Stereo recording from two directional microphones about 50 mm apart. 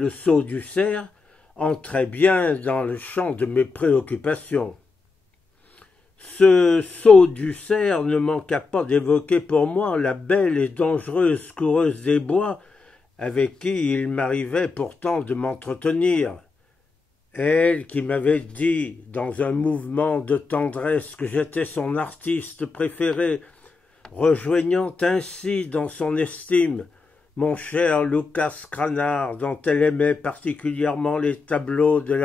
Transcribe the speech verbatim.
Le saut du cerf entrait bien dans le champ de mes préoccupations. Ce saut du cerf ne manqua pas d'évoquer pour moi la belle et dangereuse coureuse des bois avec qui il m'arrivait pourtant de m'entretenir. Elle qui m'avait dit, dans un mouvement de tendresse, que j'étais son artiste préféré, rejoignant ainsi dans son estime mon cher Lucas Cranach, dont elle aimait particulièrement les tableaux de la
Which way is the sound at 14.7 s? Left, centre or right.
Left.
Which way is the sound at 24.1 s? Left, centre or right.
Left.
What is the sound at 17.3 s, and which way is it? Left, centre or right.
A man's voice, left.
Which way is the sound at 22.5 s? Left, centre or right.
Left.